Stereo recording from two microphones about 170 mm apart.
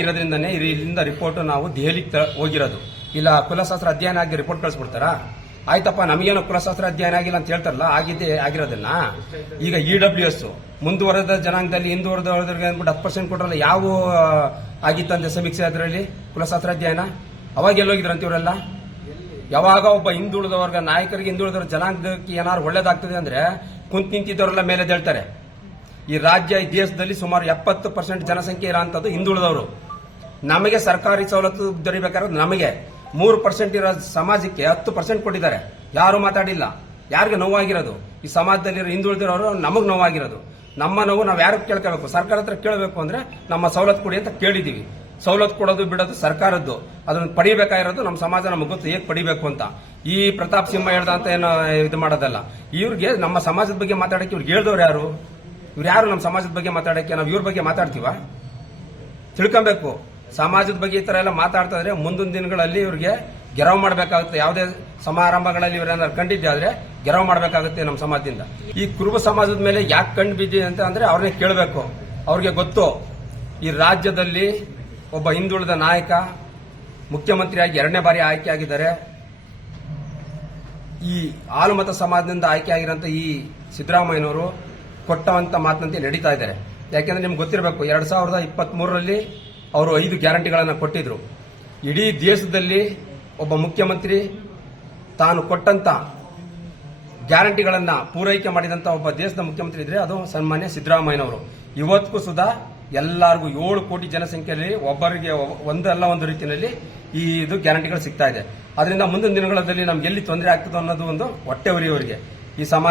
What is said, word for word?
ಇರೋದ್ರಿಂದನೇ ಇಲ್ಲಿಂದ ರಿಪೋರ್ಟ್ ನಾವು ದೆಹಲಿಗೆ ಹೋಗಿರೋದು. ಇಲ್ಲ ಕುಲಶಾಸ್ತ್ರ ಅಧ್ಯಯನ ಆಗಿ ರಿಪೋರ್ಟ್ ಕಳಿಸ್ಬಿಡ್ತಾರಾ? ಆಯ್ತಪ್ಪ, ನಮಗೇನೋ ಕುಲಶಾಸ್ತ್ರ ಅಧ್ಯಯನ ಆಗಿಲ್ಲ ಅಂತ ಹೇಳ್ತಾರಲ್ಲ, ಆಗಿದ್ದೇ ಆಗಿರೋದನ್ನ. ಈಗ ಇ ಡಬ್ಲ್ಯೂ ಎಸ್ ಮುಂದುವರೆದ ಜನಾಂಗದಲ್ಲಿ ಹಿಂದುವರೆದವರಿಗೆ ಅಂದ್ಬಿಟ್ಟು ಹತ್ತು ಪರ್ಸೆಂಟ್ ಕೊಟ್ಟರಲ್ಲ, ಯಾವ ಆಗಿತ್ತಂತೆ ಸಮೀಕ್ಷೆ ಅದರಲ್ಲಿ ಕುಲಶಾಸ್ತ್ರ ಅಧ್ಯಯನ? ಅವಾಗ ಎಲ್ಲೋಗಿದ್ರಂತ ಇವರೆಲ್ಲ? ಯಾವಾಗ ಒಬ್ಬ ಹಿಂದುಳಿದವರ್ಗ ನಾಯಕರಿಗೆ ಹಿಂದುಳಿದವ್ರ ಜನಾಂಗಕ್ಕೆ ಏನಾದ್ರು ಒಳ್ಳೇದಾಗ್ತದೆ ಅಂದ್ರೆ ಕುಂತ್ ನಿಂತಿದ್ದವರೆಲ್ಲ ಮೇಲೆ ಹೇಳ್ತಾರೆ. ಈ ರಾಜ್ಯ ಈ ದೇಶದಲ್ಲಿ ಸುಮಾರು ಎಪ್ಪತ್ತು ಪರ್ಸೆಂಟ್ ಜನಸಂಖ್ಯೆ ಇರೋಂಥದ್ದು ಹಿಂದುಳಿದವರು. ನಮಗೆ ಸರ್ಕಾರಿ ಸವಲತ್ತು ದೊರೆಯಬೇಕಾದ್ರೆ ನಮಗೆ ಮೂರು ಪರ್ಸೆಂಟ್ ಇರೋ ಸಮಾಜಕ್ಕೆ ಹತ್ತು ಪರ್ಸೆಂಟ್ ಕೊಟ್ಟಿದ್ದಾರೆ. ಯಾರು ಮಾತಾಡಿಲ್ಲ. ಯಾರಿಗೆ ನೋವಾಗಿರೋದು? ಈ ಸಮಾಜದಲ್ಲಿರೋ ಹಿಂದುಳಿದಿರೋರು ನಮಗ್ ನೋವಾಗಿರೋದು. ನಮ್ಮ ನೋವು ನಾವು ಯಾರು ಕೇಳ್ಕೋಬೇಕು? ಸರ್ಕಾರ ಹತ್ರ ಕೇಳಬೇಕು ಅಂದ್ರೆ ನಮ್ಮ ಸವಲತ್ತು ಕೊಡಿ ಅಂತ ಕೇಳಿದೀವಿ. ಸವಲತ್ತು ಕೊಡೋದು ಬಿಡೋದು ಸರ್ಕಾರದ್ದು. ಅದನ್ನ ಪಡಿಬೇಕಾಗಿರೋದು ನಮ್ಮ ಸಮಾಜ ನಮಗೆ ಗೊತ್ತು ಹೇಗೆ ಪಡಿಬೇಕು ಅಂತ. ಈ ಪ್ರತಾಪ್ ಸಿಂಹ ಹೇಳ್ದಂತ ಏನೋ ಇದು ಮಾಡೋದಲ್ಲ. ಇವ್ರಿಗೆ ನಮ್ಮ ಸಮಾಜದ ಬಗ್ಗೆ ಮಾತಾಡಕ್ಕೆ ಇವ್ರಿಗೆ ಹೇಳ್ದವ್ರು ಯಾರು? ಇವ್ರು ಯಾರು ನಮ್ಮ ಸಮಾಜದ ಬಗ್ಗೆ ಮಾತಾಡಕ್ಕೆ? ನಾವು ಇವ್ರ ಬಗ್ಗೆ ಮಾತಾಡ್ತೀವ? ತಿಳ್ಕೊಬೇಕು. ಸಮಾಜದ ಬಗ್ಗೆ ಈ ತರ ಎಲ್ಲ ಮಾತಾಡ್ತಾ ಇದ್ರೆ ಮುಂದಿನ ದಿನಗಳಲ್ಲಿ ಇವ್ರಿಗೆ ಗೆರವು ಮಾಡಬೇಕಾಗುತ್ತೆ. ಯಾವುದೇ ಸಮಾರಂಭಗಳಲ್ಲಿ ಇವರೇನಾದ್ರು ಕಂಡಿದ್ದೆ ಆದ್ರೆ ಗೆರವು ಮಾಡಬೇಕಾಗುತ್ತೆ ನಮ್ಮ ಸಮಾಜದಿಂದ. ಈ ಕುರುಬ ಸಮಾಜದ ಮೇಲೆ ಯಾಕೆ ಕಂಡು ಬಿದ್ದಿದೆ ಅಂತ ಅಂದ್ರೆ ಅವ್ರನ್ನೇ ಕೇಳಬೇಕು. ಅವ್ರಿಗೆ ಗೊತ್ತು ಈ ರಾಜ್ಯದಲ್ಲಿ ಒಬ್ಬ ಹಿಂದುಳಿದ ನಾಯಕ ಮುಖ್ಯಮಂತ್ರಿಯಾಗಿ ಎರಡನೇ ಬಾರಿ ಆಯ್ಕೆ ಆಗಿದ್ದಾರೆ. ಈ ಆಲುಮತ ಸಮಾಜದಿಂದ ಆಯ್ಕೆ ಆಗಿರೋಂಥ ಈ ಸಿದ್ದರಾಮಯ್ಯನವರು ಕೊಟ್ಟವಂತ ಮಾತಿನಂತೆ ನಡೀತಾ ಇದ್ದಾರೆ. ಯಾಕೆಂದ್ರೆ ನಿಮ್ಗೆ ಗೊತ್ತಿರಬೇಕು, ಎರಡ್ ಸಾವಿರದ ಇಪ್ಪತ್ತ್ ಮೂರರಲ್ಲಿ ಅವರು ಐದು ಗ್ಯಾರಂಟಿಗಳನ್ನು ಕೊಟ್ಟಿದ್ರು. ಇಡೀ ದೇಶದಲ್ಲಿ ಒಬ್ಬ ಮುಖ್ಯಮಂತ್ರಿ ತಾನು ಕೊಟ್ಟಂತ ಗ್ಯಾರಂಟಿಗಳನ್ನ ಪೂರೈಕೆ ಮಾಡಿದಂತ ಒಬ್ಬ ದೇಶದ ಮುಖ್ಯಮಂತ್ರಿ ಇದ್ರೆ ಅದು ಸನ್ಮಾನ್ಯ ಸಿದ್ದರಾಮಯ್ಯನವರು. ಇವತ್ತಿಗೂ ಸುಧಾ ಎಲ್ಲರಿಗೂ ಏಳು ಕೋಟಿ ಜನಸಂಖ್ಯೆಯಲ್ಲಿ ಒಬ್ಬರಿಗೆ ಒಂದಲ್ಲ ಒಂದು ರೀತಿಯಲ್ಲಿ ಈ ಇದು ಗ್ಯಾರಂಟಿಗಳು ಸಿಗ್ತಾ ಇದೆ. ಅದರಿಂದ ಮುಂದಿನ ದಿನಗಳಲ್ಲಿ ನಮ್ಗೆ ಎಲ್ಲಿ ತೊಂದರೆ ಆಗ್ತದೋ ಅನ್ನೋದು ಒಂದು ಹೊಟ್ಟೆ ಉರಿಯವರಿಗೆ ಈ ಸಮಾಜ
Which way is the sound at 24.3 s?
Centre (ahead or behind).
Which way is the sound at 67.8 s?
15° left (ahead or behind).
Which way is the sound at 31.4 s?
15° left (ahead or behind).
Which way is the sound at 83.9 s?
15° left (ahead or behind).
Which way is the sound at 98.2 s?
15° left (ahead or behind).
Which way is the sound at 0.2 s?
15° left (ahead or behind).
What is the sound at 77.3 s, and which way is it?
A man's voice, 15° left (ahead or behind).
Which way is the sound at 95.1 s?
20° left (ahead or behind).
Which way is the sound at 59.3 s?
15° left (ahead or behind).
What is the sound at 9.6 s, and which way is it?
A man's voice, 15° left (ahead or behind).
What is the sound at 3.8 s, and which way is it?
A man's voice, 20° left (ahead or behind).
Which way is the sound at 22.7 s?
15° left (ahead or behind).